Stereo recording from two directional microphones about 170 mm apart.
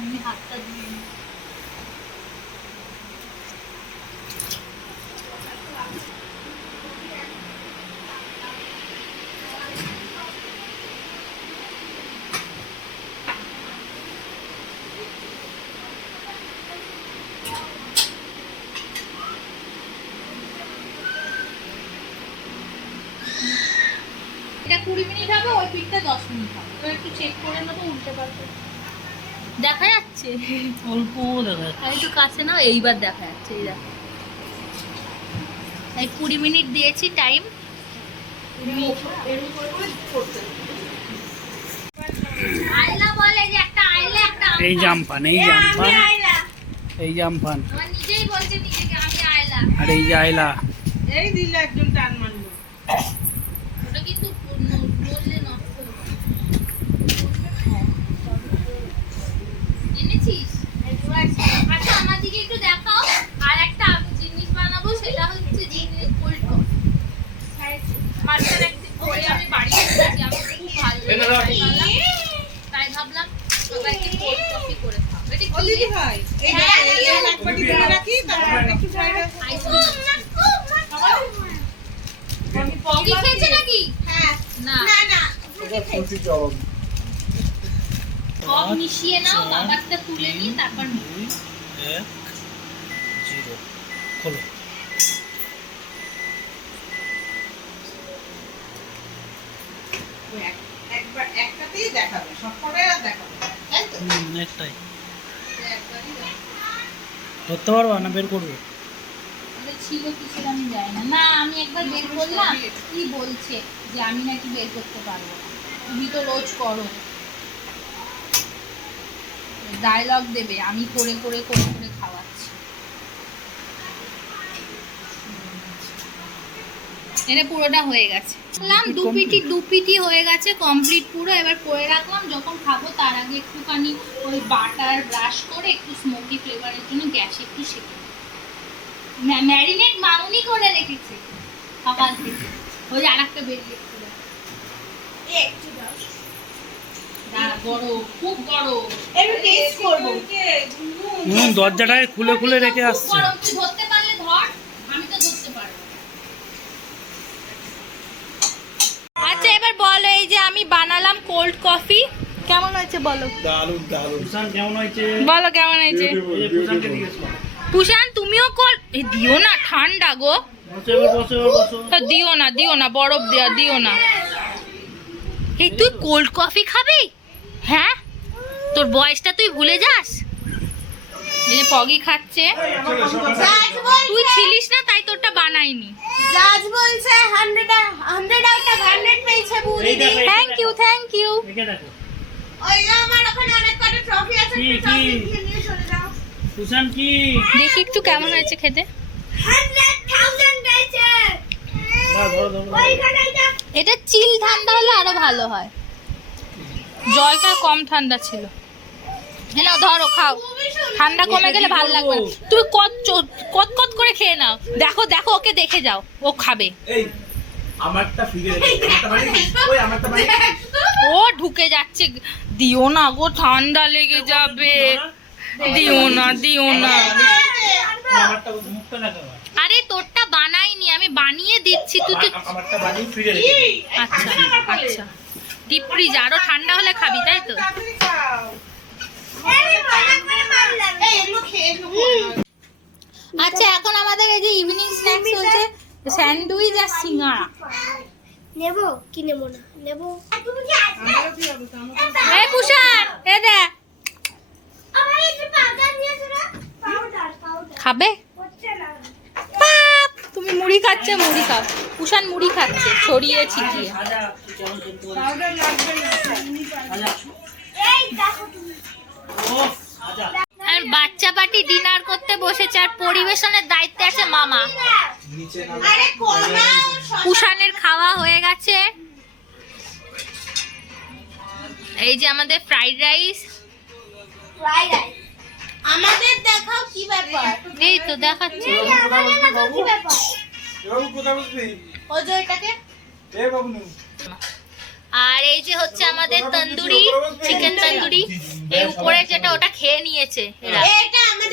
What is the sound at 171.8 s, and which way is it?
A woman's voice, 5° right (ahead or behind).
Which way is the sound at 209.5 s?
15° right (ahead or behind).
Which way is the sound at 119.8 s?
20° left (ahead or behind).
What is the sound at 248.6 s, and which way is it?
A woman's voice, 40° left (ahead or behind).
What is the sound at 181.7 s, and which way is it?
A woman's voice, 5° right (ahead or behind).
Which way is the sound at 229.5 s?
Centre (ahead or behind).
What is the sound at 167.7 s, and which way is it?
A woman's voice, 5° right (ahead or behind).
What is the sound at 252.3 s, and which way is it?
A child's voice, 5° left (ahead or behind).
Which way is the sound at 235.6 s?
5° right (ahead or behind).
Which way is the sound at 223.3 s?
20° right (ahead or behind).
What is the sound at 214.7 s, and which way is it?
A woman's voice, 15° right (ahead or behind).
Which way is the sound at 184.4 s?
10° right (ahead or behind).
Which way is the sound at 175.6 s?
15° right (ahead or behind).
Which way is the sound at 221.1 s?
5° right (ahead or behind).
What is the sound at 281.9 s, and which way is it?
A woman's voice, 5° right (ahead or behind).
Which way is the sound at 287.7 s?
Centre (ahead or behind).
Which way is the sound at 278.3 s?
15° right (ahead or behind).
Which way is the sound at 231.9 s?
5° left (ahead or behind).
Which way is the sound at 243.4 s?
30° left (ahead or behind).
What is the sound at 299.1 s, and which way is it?
A woman's voice, centre (ahead or behind).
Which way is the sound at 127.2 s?
65° right (ahead or behind).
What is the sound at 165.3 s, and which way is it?
A woman's voice, 10° right (ahead or behind).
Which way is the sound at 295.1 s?
Centre (ahead or behind).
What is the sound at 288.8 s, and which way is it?
A child's voice, 40° right (ahead or behind).